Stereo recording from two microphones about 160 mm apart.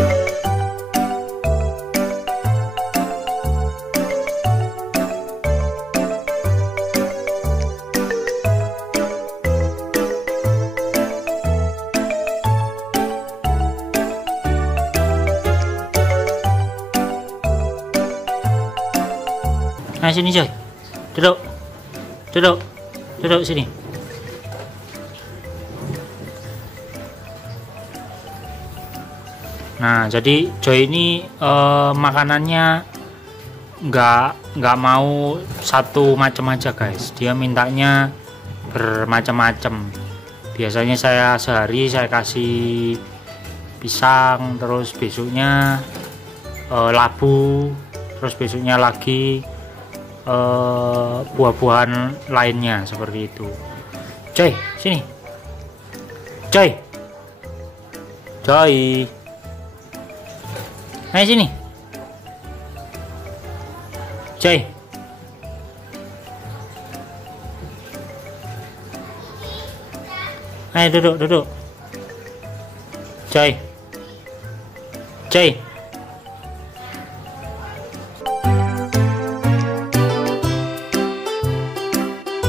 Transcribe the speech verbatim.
Hai sini Joy, duduk, duduk, duduk sini. Nah, jadi Joy ini eh, makanannya nggak nggak mau satu macam aja guys. Dia mintanya bermacam-macam. Biasanya saya sehari saya kasih pisang, terus besoknya eh, labu, terus besoknya lagi Uh, buah-buahan lainnya seperti itu. Joy, sini. Joy. Joy. Ayo sini. Joy. Ayo duduk, duduk. Joy. Joy.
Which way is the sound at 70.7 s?
10° left (ahead or behind).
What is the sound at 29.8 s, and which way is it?
Speech, 5° left (ahead or behind).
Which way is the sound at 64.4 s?
10° left (ahead or behind).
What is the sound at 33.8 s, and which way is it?
Speech, centre (ahead or behind).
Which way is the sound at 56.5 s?
10° left (ahead or behind).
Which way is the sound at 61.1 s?
5° left (ahead or behind).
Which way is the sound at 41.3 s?
5° left (ahead or behind).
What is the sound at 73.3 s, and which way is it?
A man's voice, 10° left (ahead or behind).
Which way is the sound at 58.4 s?
25° left (ahead or behind).